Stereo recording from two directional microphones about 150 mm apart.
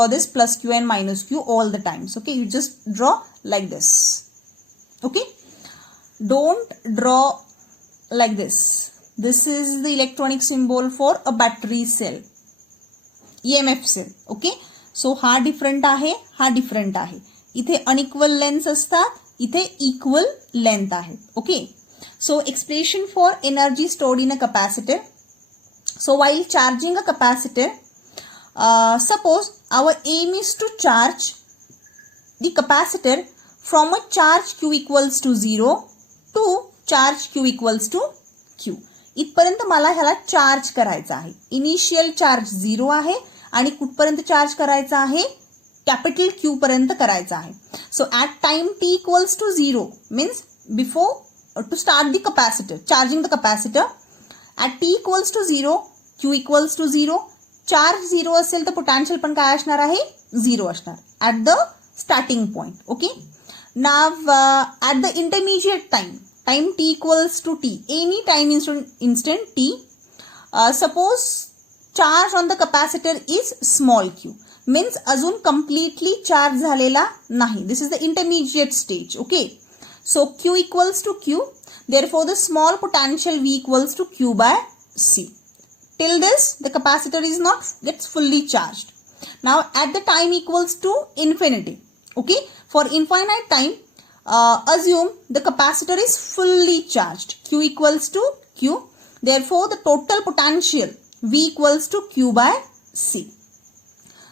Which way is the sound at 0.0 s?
25° left (ahead or behind).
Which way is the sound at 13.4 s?
30° left (ahead or behind).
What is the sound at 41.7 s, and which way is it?
Speech, 25° left (ahead or behind).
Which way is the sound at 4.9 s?
20° left (ahead or behind).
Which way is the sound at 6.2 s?
25° left (ahead or behind).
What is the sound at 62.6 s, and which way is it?
A child's voice, 25° left (ahead or behind).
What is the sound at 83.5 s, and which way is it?
Speech, 25° left (ahead or behind).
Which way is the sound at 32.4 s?
25° left (ahead or behind).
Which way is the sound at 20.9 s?
30° left (ahead or behind).